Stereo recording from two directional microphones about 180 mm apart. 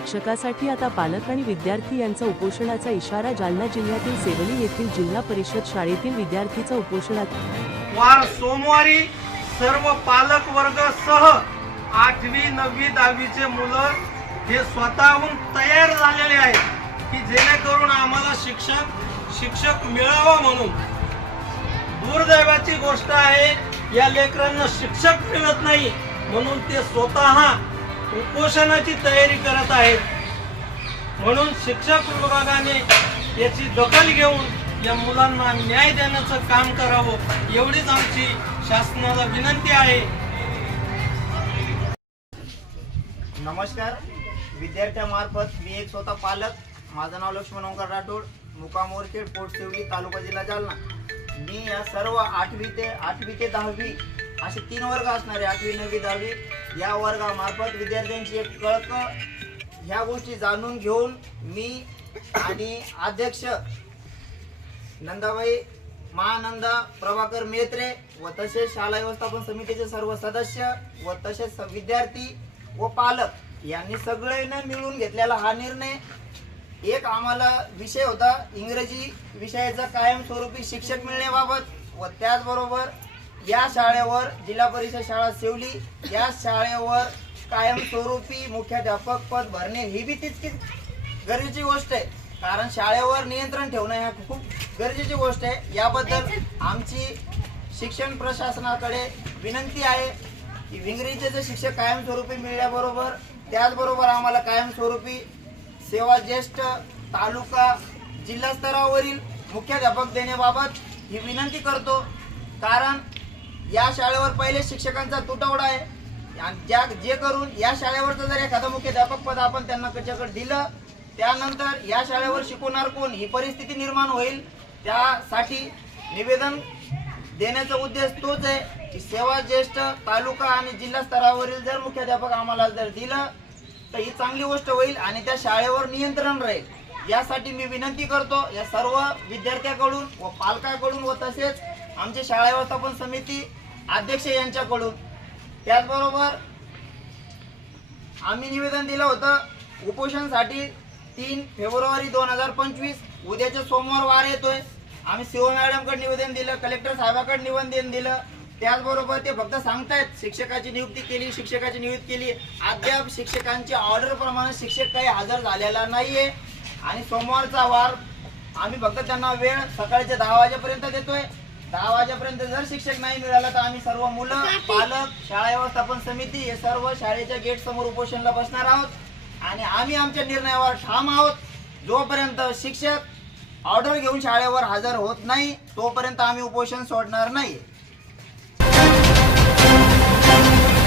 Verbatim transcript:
शिक्षकासाठी आता पालक आणि विद्यार्थी यांचा उपोषणाचा इशारा. जालना जिल्ह्यातील सेवली येथील जिल्हा परिषद शाळेतील विद्यार्थीचा उपोषणात वार सोमवारी सर्व पालक वर्ग सह आठवी नववी दहावीचे मुलं हे स्वतःहून तयार झालेले आहेत की जेणेकरून आम्हाला शिक्षक शिक्षक मिळावा म्हणून. दुर्दैवाची गोष्ट आहे या लेकरांना शिक्षक मिळत नाही म्हणून ते स्वतः उपोषणाची तयारी करत आहेत. म्हणून शिक्षक विभागाने याची दखल घेऊन या मुलांना न्याय देण्याचं काम करावं एवढीच आमची शासनाला विनंती आहे. नमस्कार. विद्यार्थ्यांमार्फत मी एक स्वतः पालक, माझं नाव लक्ष्मण ओंकार राठोड, मुक्काम ओरखेड, पोस्ट सेवली, तालुका जिल्हा जालना. मी या सर्व आठवी ते आठवी ते दहावी असे तीन वर्ग असणारे आठवी नववी दहावी या वर्गामार्फत विद्यार्थ्यांची एक कळक ह्या गोष्टी जाणून घेऊन मी आणि अध्यक्ष नंदाबाई महानंदा प्रभाकर मेत्रे व तसेच शाळा व्यवस्थापन समितीचे सर्व सदस्य व तसेच विद्यार्थी व पालक यांनी सगळ्यांनी मिळून घेतलेला हा निर्णय. एक आम्हाला विषय होता इंग्रजी विषयाचा कायमस्वरूपी शिक्षक मिळण्याबाबत व त्याचबरोबर या शाळेवर जिल्हा परिषद शाळा सेवली या शाळेवर कायमस्वरूपी मुख्याध्यापक पद भरणे ही बी तितकीच गरजेची गोष्ट आहे. कारण शाळेवर नियंत्रण ठेवणं ह्या खूप गरजेची गोष्ट आहे. याबद्दल आमची शिक्षण प्रशासनाकडे विनंती आहे की इंग्रजीचे शिक्षक कायमस्वरूपी मिळण्याबरोबर त्याचबरोबर आम्हाला कायमस्वरूपी सेवा ज्येष्ठ तालुका जिल्हा स्तरावरील मुख्याध्यापक देण्याबाबत ही विनंती करतो. कारण या शाळेवर पहिले शिक्षकांचा तुटवडा आहे आणि ज्या जे करून या शाळेवरचं जर एखादं मुख्याध्यापक पद आपण त्यांना त्याच्याकडे दिलं त्यानंतर या शाळेवर शिकवणार कोण ही परिस्थिती निर्माण होईल. त्यासाठी निवेदन देण्याचा उद्देश तोच आहे की सेवा ज्येष्ठ तालुका आणि जिल्हा स्तरावरील जर मुख्याध्यापक आम्हाला जर दिलं तर ही चांगली गोष्ट होईल आणि त्या शाळेवर नियंत्रण राहील. यासाठी मी विनंती करतो या सर्व विद्यार्थ्यांकडून व पालकांकडून व तसेच आमचे शाळा व्यवस्थापन समिती अध्यक्ष यांच्याकडून. त्याचबरोबर आम्ही निवेदन दिलं होतं उपोषणासाठी तीन फेब्रुवारी दोन हजार पंचवीस उद्याचे सोमवार वार येतोय. आम्ही सीओ मॅडमकडे निवेदन दिलं, कलेक्टर साहेबांकडे निवेदन दिलं. त्याचबरोबर ते फक्त सांगतायत शिक्षकाची नियुक्ती केली शिक्षकाची नियुक्ती केली अद्याप शिक्षकांच्या ऑर्डर प्रमाणे शिक्षक काही हजर झालेला नाहीये. आणि सोमवारचा वार आम्ही फक्त त्यांना वेळ सकाळचे दहा वाजेपर्यंत देतोय. दहा वाजेपर्यंत जर शिक्षक नाही मिळाला तर आम्ही सर्व मुलं पालक शाळा व्यवस्थापन समिती हे सर्व शाळेच्या गेट समोर उपोषणाला बसणार आहोत आणि आम्ही आमच्या निर्णयावर ठाम आहोत. जोपर्यंत शिक्षक ऑर्डर घेऊन शाळेवर हजर होत नाही तोपर्यंत आम्ही उपोषण सोडणार नाही.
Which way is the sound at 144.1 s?
Centre (ahead or behind).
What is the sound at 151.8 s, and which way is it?
A man's voice, 15° left (ahead or behind).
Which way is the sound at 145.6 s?
20° right (ahead or behind).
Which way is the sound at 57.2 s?
5° left (ahead or behind).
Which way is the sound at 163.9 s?
45° left (ahead or behind).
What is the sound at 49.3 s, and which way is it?
Speech, 10° left (ahead or behind).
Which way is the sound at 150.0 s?
5° right (ahead or behind).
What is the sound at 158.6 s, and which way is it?
Speech, 45° left (ahead or behind).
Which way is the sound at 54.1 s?
5° left (ahead or behind).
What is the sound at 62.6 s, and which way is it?
Music, 5° left (ahead or behind).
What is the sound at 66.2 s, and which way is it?
Speech, 10° left (ahead or behind).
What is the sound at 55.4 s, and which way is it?
Speech, 20° left (ahead or behind).